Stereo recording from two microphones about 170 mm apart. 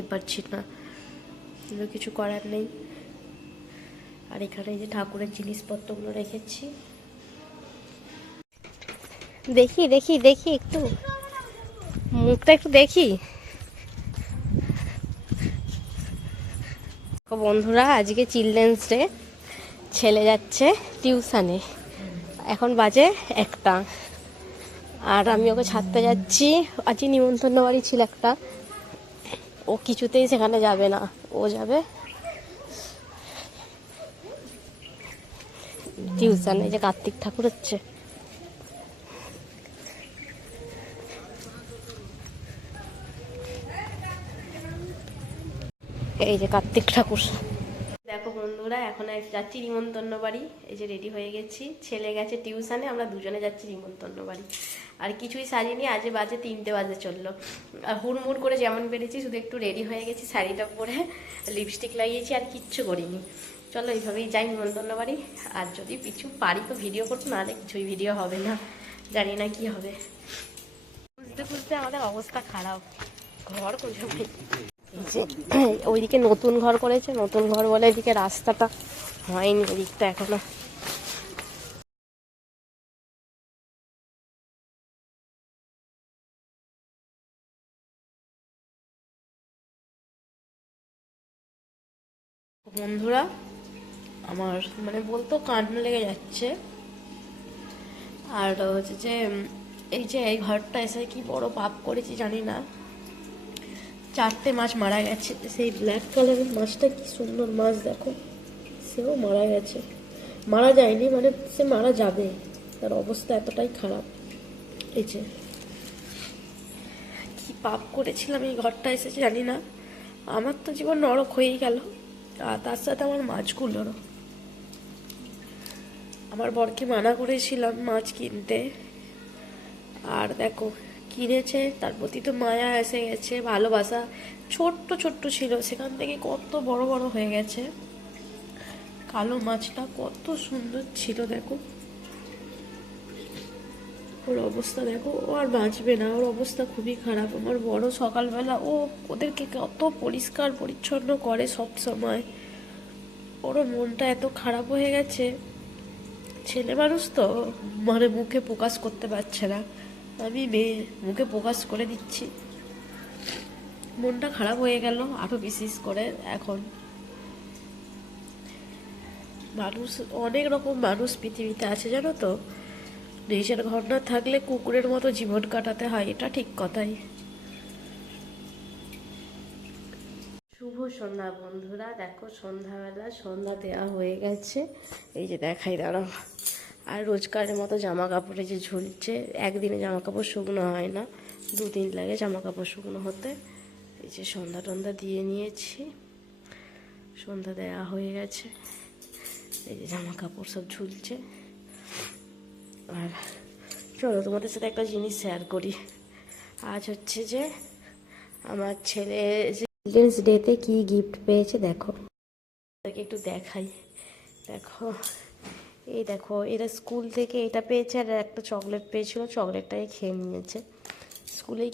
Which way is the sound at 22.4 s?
Centre (ahead or behind).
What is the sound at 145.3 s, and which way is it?
A woman's voice, 5° left (ahead or behind).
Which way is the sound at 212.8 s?
10° left (ahead or behind).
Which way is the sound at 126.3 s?
5° left (ahead or behind).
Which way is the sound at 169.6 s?
5° left (ahead or behind).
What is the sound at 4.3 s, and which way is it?
A woman's voice, 10° left (ahead or behind).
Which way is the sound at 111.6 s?
5° left (ahead or behind).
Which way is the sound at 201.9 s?
5° right (ahead or behind).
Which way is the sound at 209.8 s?
20° left (ahead or behind).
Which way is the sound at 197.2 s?
5° right (ahead or behind).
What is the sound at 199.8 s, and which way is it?
A woman's voice, 5° left (ahead or behind).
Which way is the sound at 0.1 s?
5° left (ahead or behind).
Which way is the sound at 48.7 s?
Centre (ahead or behind).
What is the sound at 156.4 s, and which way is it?
A woman's voice, 5° left (ahead or behind).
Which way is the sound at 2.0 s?
5° left (ahead or behind).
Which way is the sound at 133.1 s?
5° left (ahead or behind).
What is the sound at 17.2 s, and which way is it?
Speech, centre (ahead or behind).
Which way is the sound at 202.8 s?
10° right (ahead or behind).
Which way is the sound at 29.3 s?
5° left (ahead or behind).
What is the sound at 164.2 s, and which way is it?
A woman's voice, 5° left (ahead or behind).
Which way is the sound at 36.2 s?
Centre (ahead or behind).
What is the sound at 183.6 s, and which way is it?
A woman's voice, 60° right (ahead or behind).